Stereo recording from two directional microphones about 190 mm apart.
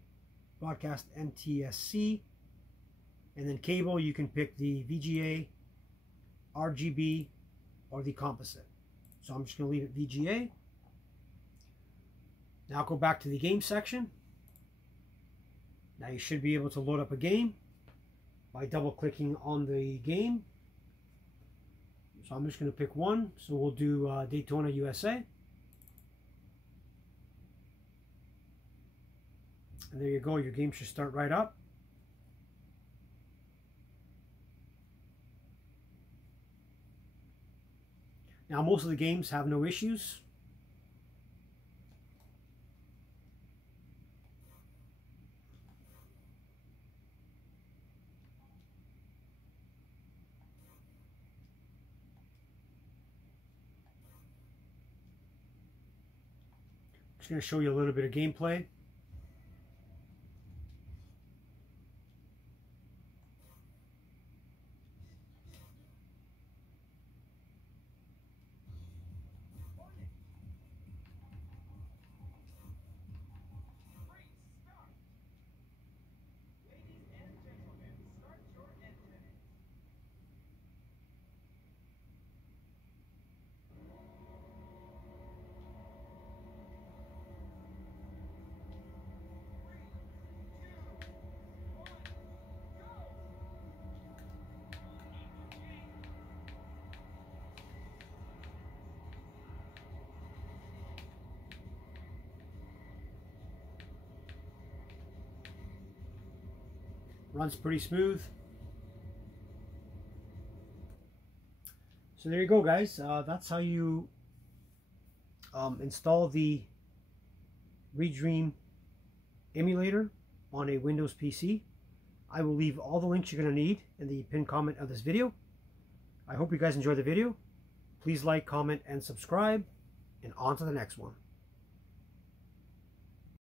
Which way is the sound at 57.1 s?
5° right (ahead or behind).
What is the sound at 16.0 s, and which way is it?
Speech, 5° right (ahead or behind).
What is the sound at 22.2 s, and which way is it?
Speech, 5° right (ahead or behind).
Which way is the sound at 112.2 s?
15° right (ahead or behind).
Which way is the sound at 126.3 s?
10° right (ahead or behind).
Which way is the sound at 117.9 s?
10° right (ahead or behind).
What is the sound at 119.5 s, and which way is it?
Speech, 10° right (ahead or behind).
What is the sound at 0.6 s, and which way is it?
Speech, 5° right (ahead or behind).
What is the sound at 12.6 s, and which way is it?
Speech, 5° right (ahead or behind).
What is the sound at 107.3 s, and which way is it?
Speech, 5° right (ahead or behind).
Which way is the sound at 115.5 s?
15° right (ahead or behind).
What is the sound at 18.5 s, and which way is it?
Speech, 10° right (ahead or behind).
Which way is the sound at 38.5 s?
5° right (ahead or behind).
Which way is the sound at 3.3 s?
5° right (ahead or behind).